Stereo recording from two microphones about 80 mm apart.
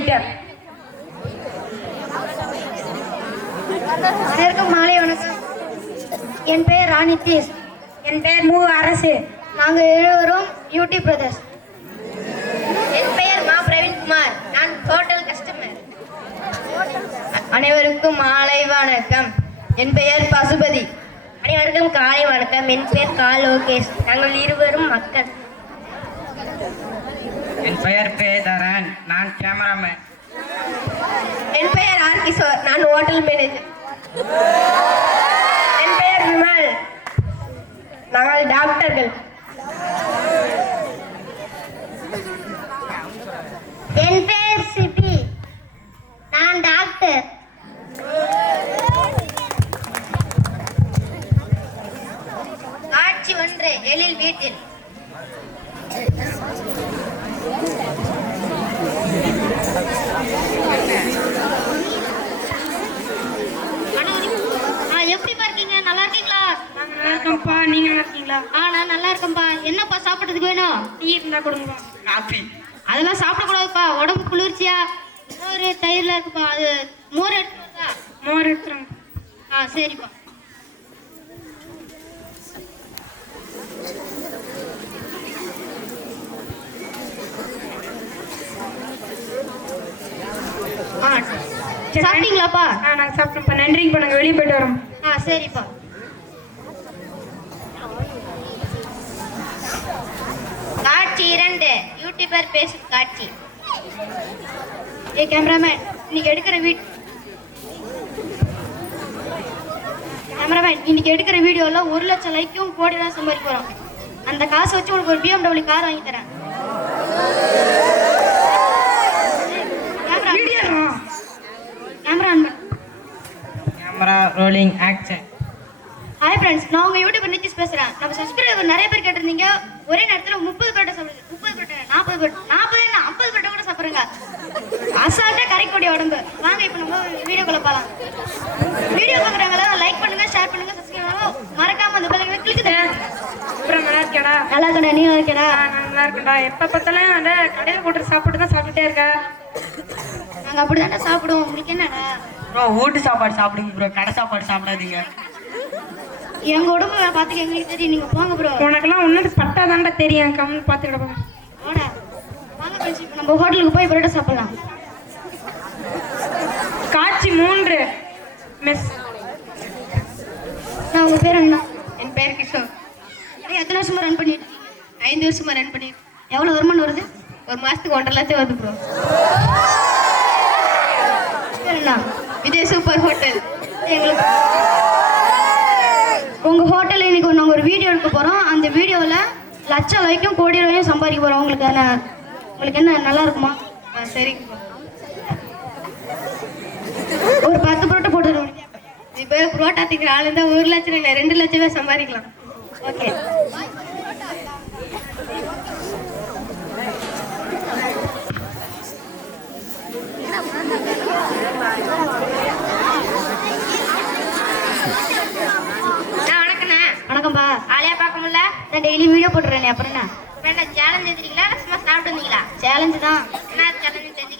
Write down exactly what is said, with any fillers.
அனைவருக்கும் மாலை வணக்கம். என் பெயர் ராணிதீஷ். என் பெயர் மு அரசு. நாங்கள் இருவரும் யூடி பிரதர்ஸ். என் பெயர் மா பிரவீன்குமார். நான் ஹோட்டல் கஸ்டமர். அனைவருக்கும் மாலை வணக்கம். என் பெயர் பசுபதி. அனைவருக்கும் காலை வணக்கம். என் பெயர் கா லோகேஷ். நாங்கள் இருவரும் மக்கள். என் பெயர் பேதரன். நான் கேமராமேன். என் பெயர் ஆர் கிஷோர். நான் ஹோட்டல் மேனேஜர். என் பெயர் விமல். நாங்கள் டாக்டர்கள். என் பெயர் சிபி. நான் டாக்டர். காட்சி ஒன்று. எழில் வீட்டில். எப்படி இருக்கீங்க? நல்லா இருக்கீங்களா? நல்லா இருக்கேன்ப்பா. நீங்க நல்லா இருக்கீங்களா? ஆ நான் நல்லா இருக்கேன்ப்பா. என்னப்பா சாப்பிட்றதுக்கு வேணும்? டீ இருந்தா கொடுங்கப்பா. காஃபி அதெல்லாம் சாப்பிடக்கூடாதுப்பா. உடம்பு குளிர்ச்சியா மோர் தயிர்ல இருக்குப்பா. அது மோர் எடுத்துருக்கா? மோர் எடுத்துருங்க. ஆ சரிப்பா. சாப்பிட்டீங்களாப்பா? ஆ நாங்கள் சாப்பிட்டோம்ப்பா. நன்றிங்கப்பா. நாங்கள் வெளியே போயிட்டு வரோம். ஆ சரிப்பா. காட்சி இரண்டு. யூடியூபர் பேசும் காட்சி. ஏ கேமராமேன், இன்னைக்கு எடுக்கிற வீட் கேமராமேன் இன்னைக்கு எடுக்கிற வீடியோவில் ஒரு லட்சம் லைக்கும் கோடி தான் சம்பாதிக்க போகிறோம். அந்த காசை வச்சு உனக்கு ஒரு பிஎம்டபிள்யூ கார் வாங்கி தரேன். Camera rolling action. Hi friends, நான் உங்கள் யூடியூபர் நிதிஷ் பேசுகிறேன். நம்ம சப்ஸ்கிரைபர் நிறைய பேர் கேட்டிருந்தீங்க. ஒரே நேரத்தில் முப்பது பேட்டை சாப்பிடுங்க. முப்பது பேட்டை நாற்பது பேட்டை நாற்பது என்ன ஐம்பது பேட்டை கூட சாப்பிட்றேங்க. அசால்ட்டாக கரைக்கூடிய உடம்பு. வாங்க இப்போ நம்ம வீடியோக்குள்ள போகலாம். வீடியோ பார்க்குறாங்களா? லைக் பண்ணுங்க, ஷேர் பண்ணுங்க, சப்ஸ்கிரைப் பண்ணுங்க. மறக்காம அந்த பெல்லை கிளிக் பண்ணுங்க. அப்புறம் நல்லா இருக்கேடா? நல்லா இருக்கேடா. நீ நல்லா இருக்கேடா? நல்லா இருக்கேன்டா. எப்போ பார்த்தாலும் அந்த கடையில் போட்டு சாப்பிட்டு தான் சாப்பிட்டுட்டே இருக்கா? நாங்கள் அப்படி தானே சாப்பிடுவோம். உங்களுக்கு என்னடா ப்ரோ? வீட்டு சாப்பாடு சாப்பிடுங்க ப்ரோ, கடை சாப்பாடு சாப்பிடாதீங்க. எங்க உடம்பு பார்த்துக்க எங்களுக்கு தெரியும். நீங்க போங்க ப்ரோ. உனக்கெல்லாம் ஒன்று பட்டா தாண்டா தெரியும். கம்மி பார்த்துக்கிட போங்க. வாடா வாங்க ஃப்ரெண்ட்ஸ், இப்போ நம்ம ஹோட்டலுக்கு போய் பரோட்டா சாப்பிடலாம். காட்சி மூன்று. மிஸ். நான் உங்க பேர் என்ன? என் பேர் கிஷோர். எத்தனை வருஷமா ரன் பண்ணிட்டு? ஐந்து வருஷமா ரன் பண்ணிட்டு. எவ்வளோ வருமானம் வருது? ஒரு மாசத்துக்கு ஒன்றரை லட்சம் வருது ப்ரோ. Vijay super hotel. எங்களுக்கு உங்கள் ஹோட்டலில் இன்னைக்கு நாங்கள் ஒரு வீடியோ எடுக்க போகிறோம். அந்த வீடியோவில் லட்சம் லைக்கும் கோடி ரூபாயும் சம்பாதிக்க போகிறோம். உங்களுக்கு என்ன உங்களுக்கு என்ன நல்லா இருக்குமா? ஆ சரிங்க. ஒரு பத்து புரோட்டா போட்டுருவோம். இப்போ புரோட்டா திங்கிற ஆள் இருந்தால் ஒரு லட்சம் இல்லை ரெண்டு லட்சமே சம்பாதிக்கலாம். ஓகே. வணக்கம்பா. ஆளையா பார்க்க முடியல? நான் டெய்லி வீடியோ போட்டுறேன். அப்புறம் என்ன வேண்டாம்? சேலஞ்ச் தெரிஞ்சுங்களா? சும்மா சாப்பிட்டு வந்தீங்களா? சேலஞ்சு தான். என்ன சேலஞ்சு தெரிஞ்சுக்க?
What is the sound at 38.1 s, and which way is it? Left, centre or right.
A woman's voice, left.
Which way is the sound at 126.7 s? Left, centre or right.
Left.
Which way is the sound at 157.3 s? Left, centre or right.
Left.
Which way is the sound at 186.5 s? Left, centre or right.
Left.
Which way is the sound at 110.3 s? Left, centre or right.
Left.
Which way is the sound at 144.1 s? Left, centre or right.
Left.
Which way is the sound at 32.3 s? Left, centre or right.
Left.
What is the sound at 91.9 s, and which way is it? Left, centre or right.
A woman's voice, left.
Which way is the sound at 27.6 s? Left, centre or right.
Left.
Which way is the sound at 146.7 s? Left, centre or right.
Left.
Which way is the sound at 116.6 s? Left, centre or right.
Right.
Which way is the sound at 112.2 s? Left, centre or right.
Left.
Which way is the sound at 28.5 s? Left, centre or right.
Left.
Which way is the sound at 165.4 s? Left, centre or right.
Right.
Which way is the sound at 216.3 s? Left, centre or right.
Left.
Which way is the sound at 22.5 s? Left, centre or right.
Left.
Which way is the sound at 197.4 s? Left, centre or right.
Left.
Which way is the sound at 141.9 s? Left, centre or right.
Left.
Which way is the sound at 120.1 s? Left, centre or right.
Left.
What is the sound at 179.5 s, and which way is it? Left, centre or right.
Crowd, right.